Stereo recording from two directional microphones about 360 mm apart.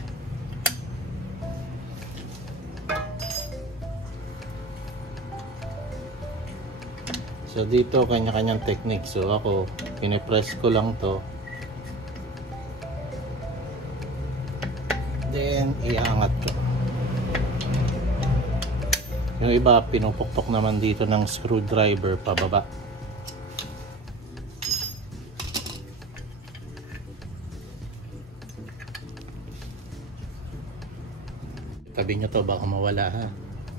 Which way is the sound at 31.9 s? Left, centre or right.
Right.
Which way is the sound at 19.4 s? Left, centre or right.
Centre.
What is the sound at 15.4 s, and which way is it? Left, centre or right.
Mechanisms, centre.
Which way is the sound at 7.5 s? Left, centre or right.
Centre.